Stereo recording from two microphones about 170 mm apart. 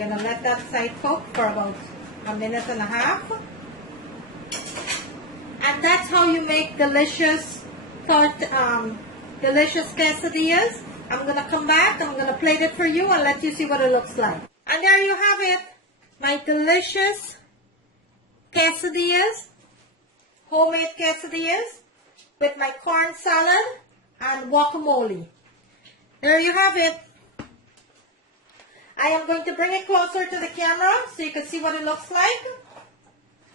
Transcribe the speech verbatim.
Gonna let that side cook for about a minute and a half. And that's how you make delicious, um, delicious quesadillas. I'm gonna come back, I'm gonna plate it for you and let you see what it looks like. And there you have it, my delicious quesadillas, homemade quesadillas with my corn salad and guacamole. There you have it. I am going to bring it closer to the camera so you can see what it looks like.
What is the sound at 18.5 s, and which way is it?
A woman's voice, 70° left (ahead or behind).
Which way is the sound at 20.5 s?
65° left (ahead or behind).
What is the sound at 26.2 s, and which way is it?
A woman's voice, 70° left (ahead or behind).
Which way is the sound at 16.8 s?
70° left (ahead or behind).